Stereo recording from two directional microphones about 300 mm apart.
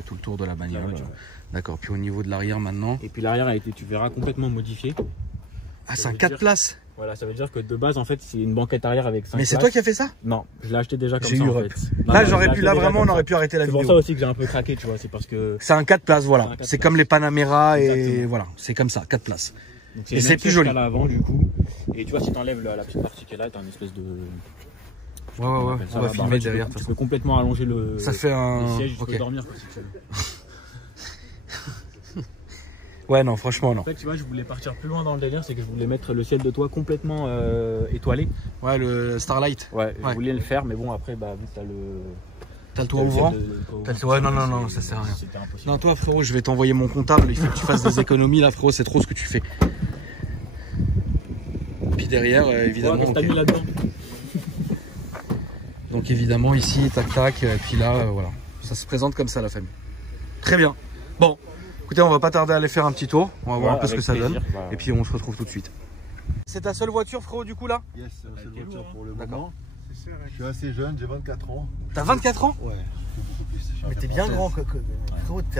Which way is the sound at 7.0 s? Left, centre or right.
Left.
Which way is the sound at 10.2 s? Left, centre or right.
Centre.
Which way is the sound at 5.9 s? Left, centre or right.
Centre.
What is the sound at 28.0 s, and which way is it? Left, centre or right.
Speech, centre.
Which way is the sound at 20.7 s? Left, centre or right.
Left.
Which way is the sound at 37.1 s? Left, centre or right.
Centre.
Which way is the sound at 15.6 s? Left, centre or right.
Centre.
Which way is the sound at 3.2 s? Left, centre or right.
Centre.